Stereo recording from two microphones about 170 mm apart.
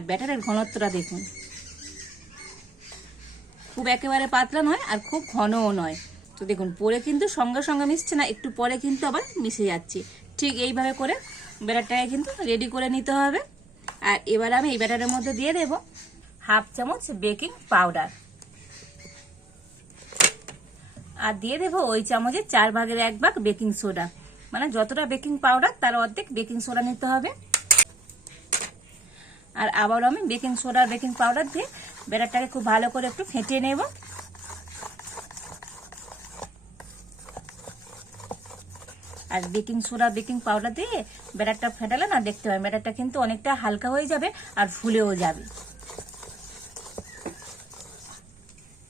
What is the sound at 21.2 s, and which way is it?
Speech, 10° right (ahead or behind).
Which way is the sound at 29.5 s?
5° right (ahead or behind).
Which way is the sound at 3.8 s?
Centre (ahead or behind).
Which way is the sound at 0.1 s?
5° right (ahead or behind).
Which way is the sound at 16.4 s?
10° right (ahead or behind).